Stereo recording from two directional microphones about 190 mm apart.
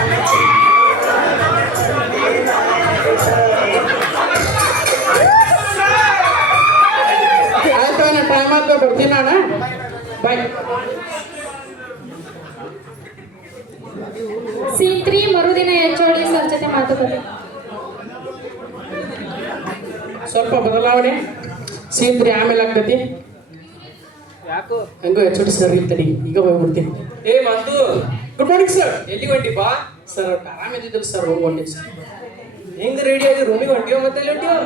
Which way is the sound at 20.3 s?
50° right (ahead or behind).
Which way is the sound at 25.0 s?
50° right (ahead or behind).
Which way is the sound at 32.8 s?
50° right (ahead or behind).